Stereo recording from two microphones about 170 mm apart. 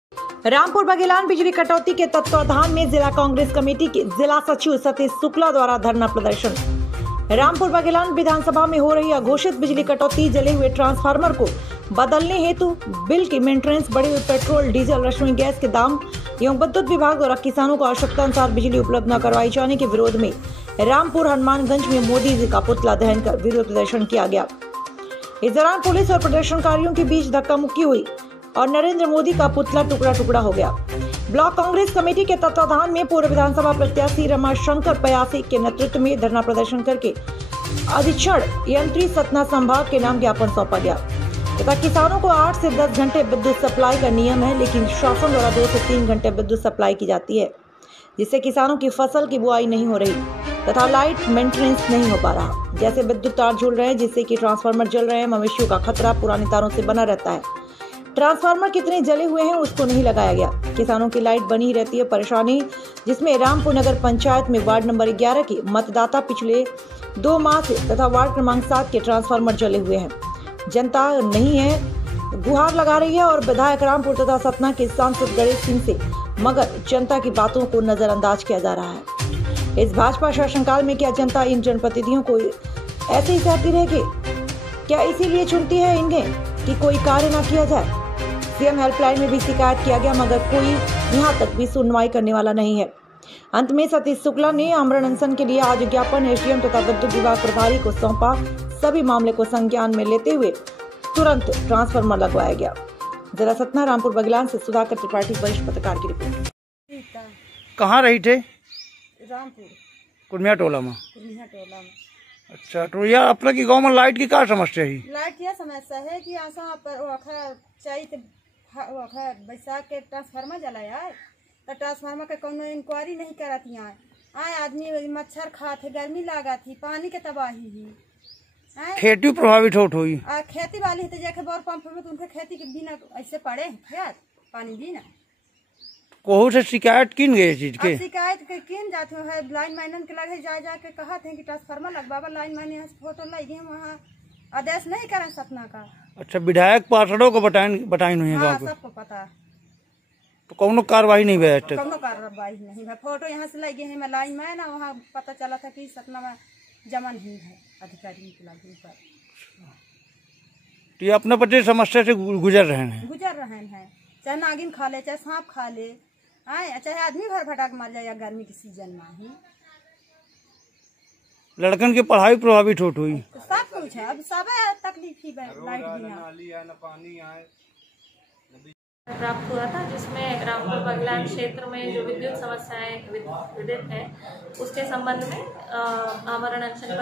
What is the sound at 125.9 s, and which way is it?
Speech, centre (ahead or behind).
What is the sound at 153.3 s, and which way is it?
Speech, 50° left (ahead or behind).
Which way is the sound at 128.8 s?
10° left (ahead or behind).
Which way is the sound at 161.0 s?
5° left (ahead or behind).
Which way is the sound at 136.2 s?
5° left (ahead or behind).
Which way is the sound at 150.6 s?
5° left (ahead or behind).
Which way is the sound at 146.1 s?
5° left (ahead or behind).